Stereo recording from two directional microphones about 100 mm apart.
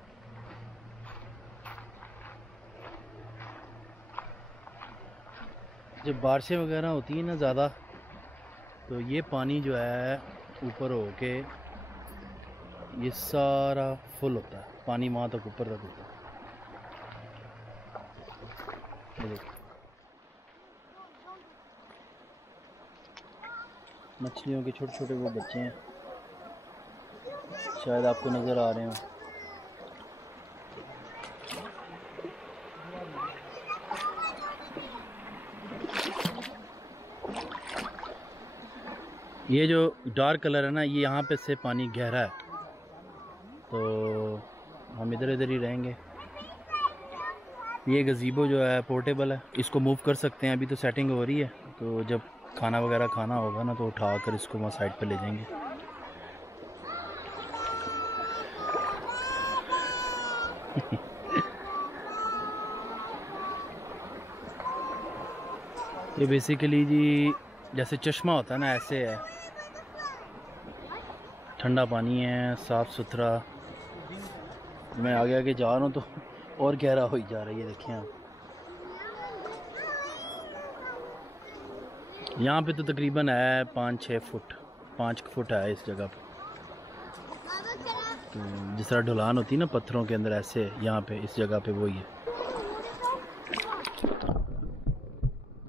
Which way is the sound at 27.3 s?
30° left (ahead or behind).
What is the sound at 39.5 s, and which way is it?
Speech, centre (ahead or behind).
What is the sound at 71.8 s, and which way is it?
Speech, 5° right (ahead or behind).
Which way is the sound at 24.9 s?
30° left (ahead or behind).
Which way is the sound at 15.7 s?
35° right (ahead or behind).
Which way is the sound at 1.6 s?
15° left (ahead or behind).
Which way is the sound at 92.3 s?
30° left (ahead or behind).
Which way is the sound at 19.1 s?
5° left (ahead or behind).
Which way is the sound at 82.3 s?
Centre (ahead or behind).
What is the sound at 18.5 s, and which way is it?
Boat, 30° left (ahead or behind).